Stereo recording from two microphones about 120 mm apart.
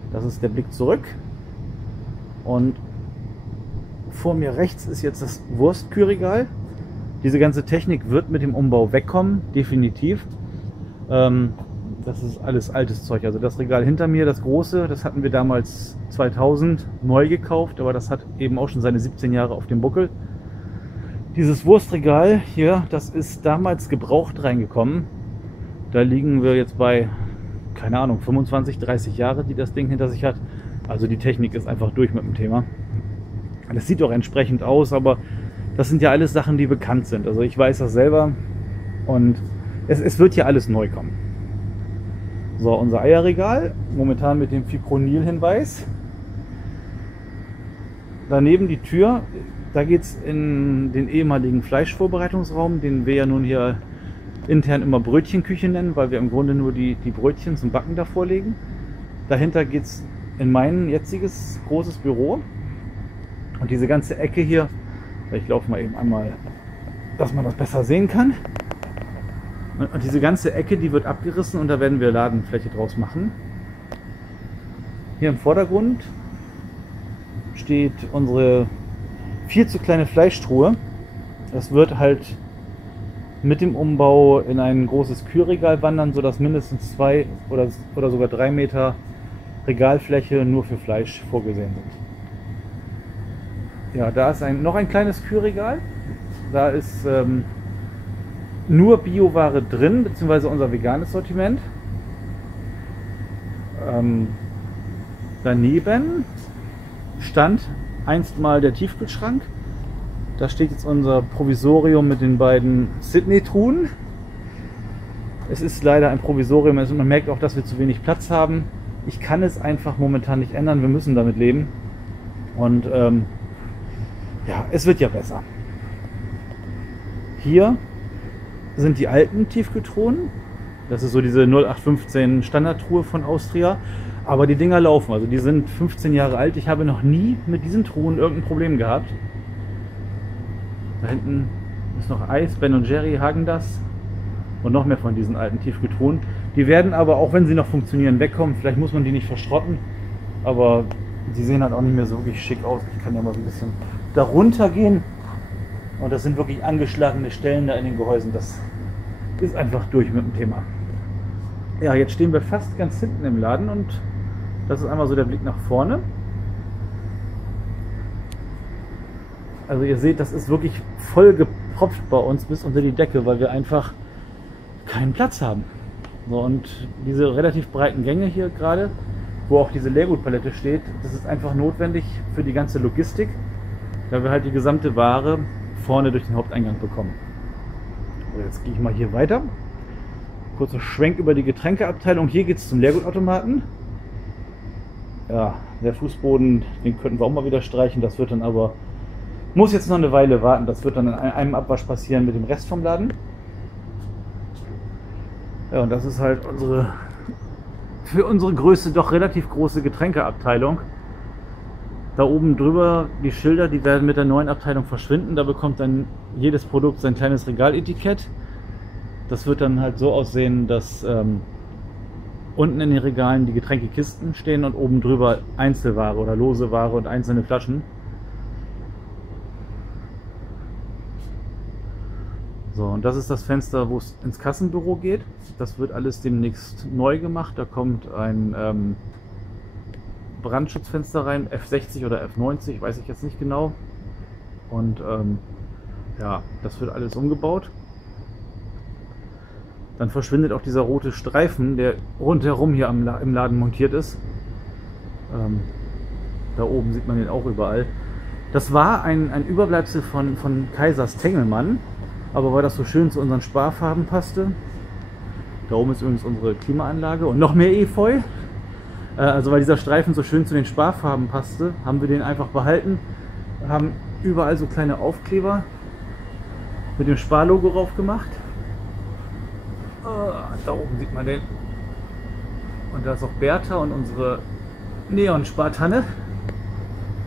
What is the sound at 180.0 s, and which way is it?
A man's voice, 20° right (ahead or behind).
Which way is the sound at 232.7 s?
10° left (ahead or behind).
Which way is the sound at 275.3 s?
10° right (ahead or behind).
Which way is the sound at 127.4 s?
15° right (ahead or behind).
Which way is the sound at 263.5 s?
30° right (ahead or behind).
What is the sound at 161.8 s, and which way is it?
Speech, 5° right (ahead or behind).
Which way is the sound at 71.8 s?
10° right (ahead or behind).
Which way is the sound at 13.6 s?
15° right (ahead or behind).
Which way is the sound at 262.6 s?
35° right (ahead or behind).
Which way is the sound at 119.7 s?
20° right (ahead or behind).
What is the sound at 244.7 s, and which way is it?
Speech, 5° left (ahead or behind).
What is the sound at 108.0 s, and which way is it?
Speech, 40° right (ahead or behind).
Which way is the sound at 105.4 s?
10° right (ahead or behind).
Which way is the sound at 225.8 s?
20° right (ahead or behind).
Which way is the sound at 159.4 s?
15° right (ahead or behind).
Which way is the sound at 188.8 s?
5° left (ahead or behind).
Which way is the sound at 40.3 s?
5° left (ahead or behind).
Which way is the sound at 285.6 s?
10° right (ahead or behind).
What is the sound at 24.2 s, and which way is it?
Speech, 10° right (ahead or behind).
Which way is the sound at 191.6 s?
10° left (ahead or behind).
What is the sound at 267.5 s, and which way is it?
Speech, 40° right (ahead or behind).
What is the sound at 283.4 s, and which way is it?
Speech, 5° right (ahead or behind).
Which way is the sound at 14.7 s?
20° right (ahead or behind).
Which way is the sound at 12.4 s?
30° right (ahead or behind).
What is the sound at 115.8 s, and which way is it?
Speech, 15° right (ahead or behind).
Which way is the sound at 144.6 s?
10° right (ahead or behind).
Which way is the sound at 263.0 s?
10° right (ahead or behind).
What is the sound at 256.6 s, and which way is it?
Speech, 20° right (ahead or behind).